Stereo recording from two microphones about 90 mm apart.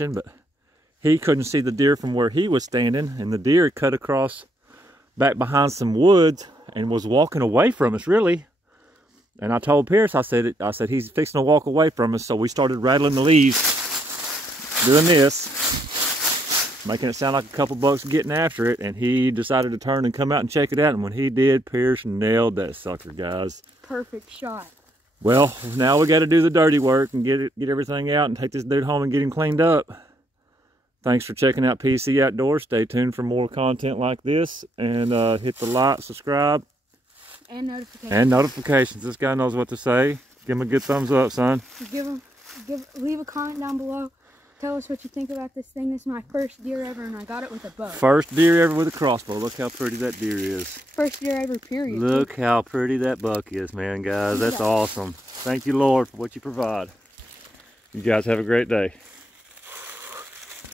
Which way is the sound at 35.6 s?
40° right (ahead or behind).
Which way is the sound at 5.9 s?
50° right (ahead or behind).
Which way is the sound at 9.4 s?
25° right (ahead or behind).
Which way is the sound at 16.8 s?
50° right (ahead or behind).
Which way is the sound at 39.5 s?
15° right (ahead or behind).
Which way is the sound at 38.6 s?
20° right (ahead or behind).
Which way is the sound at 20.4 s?
35° right (ahead or behind).